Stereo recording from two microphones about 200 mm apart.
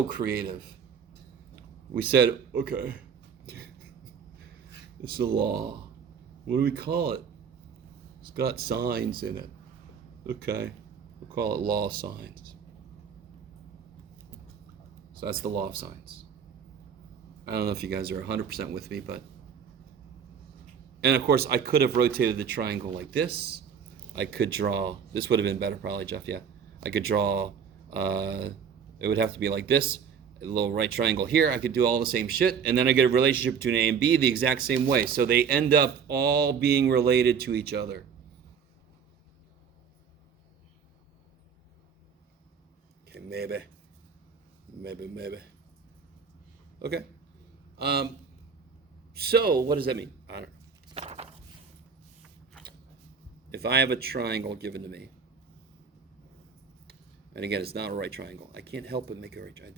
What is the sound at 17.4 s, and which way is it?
Speech, 50° right (ahead or behind).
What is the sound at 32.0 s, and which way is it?
Speech, 45° right (ahead or behind).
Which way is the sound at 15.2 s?
50° right (ahead or behind).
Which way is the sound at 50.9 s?
30° right (ahead or behind).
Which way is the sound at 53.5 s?
50° right (ahead or behind).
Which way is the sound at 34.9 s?
50° right (ahead or behind).